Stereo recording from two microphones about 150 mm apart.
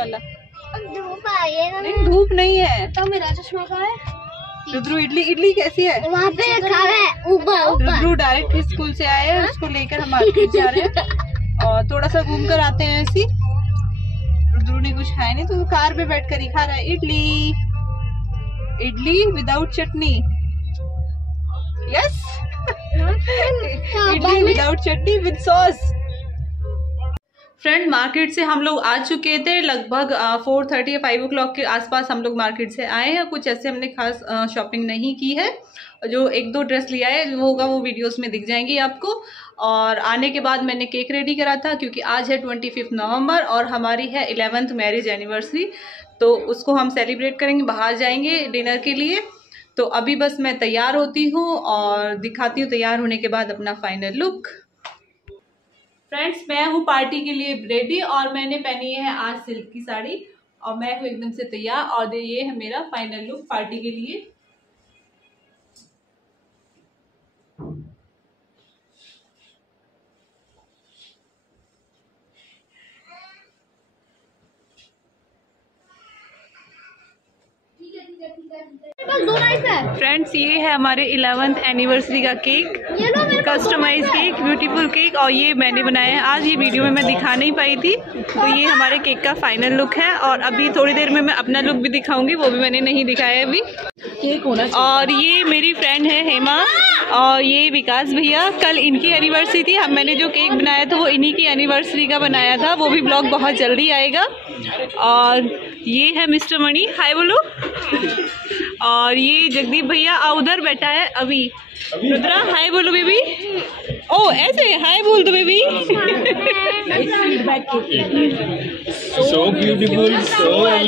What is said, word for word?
वाला धूप आई है। नहीं धूप नहीं है तो मेरा चश्मा कहाँ है? रुद्रू इडली इडली कैसी है? वहाँ पे रखा है ऊपर ऊपर। रुद्रू डायरेक्ट स्कूल से आए हैं, उसको लेकर हम मार्केट जा रहे हैं और थोड़ा सा घूम कर आते हैं ऐसी। रुद्रू ने कुछ खाया नहीं तो कार पे बैठ कर ही खा रहा है idli. Idli without chutney. Yes idli without chutney with sauce. Friend market से हम लोग आ चुके थे, लगभग फोर थर्टी या फाइव ओ क्लॉक के आसपास हम लोग मार्केट से आए हैं। कुछ ऐसे हमने खास शॉपिंग नहीं की है, जो एक दो ड्रेस लिया है वो होगा वो वीडियोस में दिख जाएंगी आपको। और आने के बाद मैंने केक रेडी करा था क्योंकि आज है ट्वेंटी फिफ्थ नवंबर और हमारी है इलेवेंथ मैरिज एनिवर्सरी, तो उसको हम सेलिब्रेट करेंगे, बाहर जाएंगे डिनर के लिए। तो अभी बस मैं तैयार होती हूँ और दिखाती हूँ तैयार होने के बाद अपना फाइनल लुक। फ्रेंड्स मैं हूँ पार्टी के लिए रेडी और मैंने पहनी है आज सिल्क की साड़ी और मैं हूँ एकदम से तैयार और ये है मेरा फाइनल लुक पार्टी के लिए। फ्रेंड्स ये है हमारे इलेवेंथ एनिवर्सरी का cake, customise cake, beautiful cake और ये मैंने बनाया है आज। ये वीडियो में मैं दिखा नहीं पाई थी, तो ये हमारे केक का फाइनल लुक है और अभी थोड़ी देर में मैं अपना लुक भी दिखाऊंगी, वो भी मैंने नहीं दिखाया है अभी। केक होना चाहिए। और ये मेरी फ्रेंड है हेमा और ये विकास भैया, कल इनकी एनिवर्सरी थी। हम मैंने जो केक बनाया था वो इन्हीं की एनिवर्सरी का बनाया था, वो भी ब्लॉग बहुत जल्दी आएगा। और ये है मिस्टर मणि, हाय बोलो। और ये जगदीप भैया उधर बैठा है अभी। रुद्रा हाय बोलो बेबी। ओ ऐसे हाय बोल दो बेबी। सो ब्यूटीफुल, सो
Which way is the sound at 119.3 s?
25° right (ahead or behind).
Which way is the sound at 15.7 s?
25° left (ahead or behind).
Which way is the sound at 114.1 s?
45° right (ahead or behind).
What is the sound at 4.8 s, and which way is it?
Speech, 25° left (ahead or behind).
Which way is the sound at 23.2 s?
25° left (ahead or behind).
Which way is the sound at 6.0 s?
5° right (ahead or behind).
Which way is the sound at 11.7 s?
20° left (ahead or behind).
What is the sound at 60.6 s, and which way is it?
A woman's voice, 10° right (ahead or behind).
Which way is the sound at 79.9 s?
20° right (ahead or behind).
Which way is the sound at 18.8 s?
25° left (ahead or behind).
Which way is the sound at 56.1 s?
5° right (ahead or behind).